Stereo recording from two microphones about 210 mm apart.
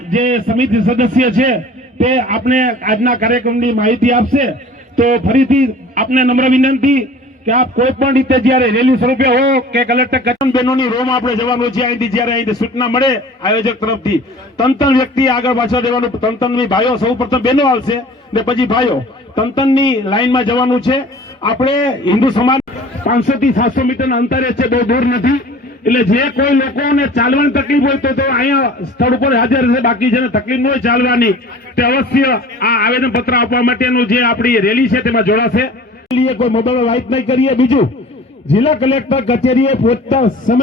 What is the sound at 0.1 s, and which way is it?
A man's voice, 40° right (ahead or behind).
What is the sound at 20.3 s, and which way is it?
A man's voice, 20° left (ahead or behind).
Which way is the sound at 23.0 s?
40° left (ahead or behind).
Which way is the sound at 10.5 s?
20° left (ahead or behind).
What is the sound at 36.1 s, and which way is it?
A man's voice, 30° left (ahead or behind).